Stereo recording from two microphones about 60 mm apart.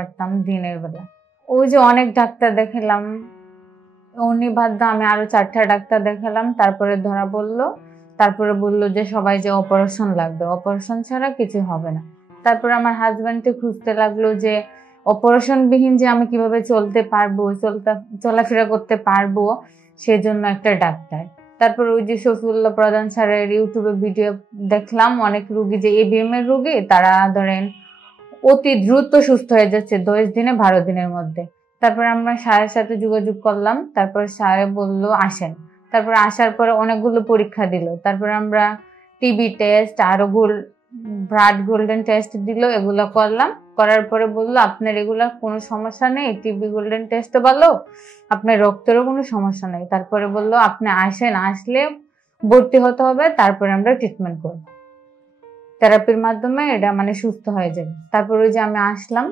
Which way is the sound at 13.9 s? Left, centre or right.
Left.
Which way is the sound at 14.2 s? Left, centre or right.
Left.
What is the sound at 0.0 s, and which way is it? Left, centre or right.
Speech, left.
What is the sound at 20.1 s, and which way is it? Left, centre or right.
Speech, left.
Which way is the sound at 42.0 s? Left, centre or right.
Centre.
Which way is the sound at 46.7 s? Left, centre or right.
Left.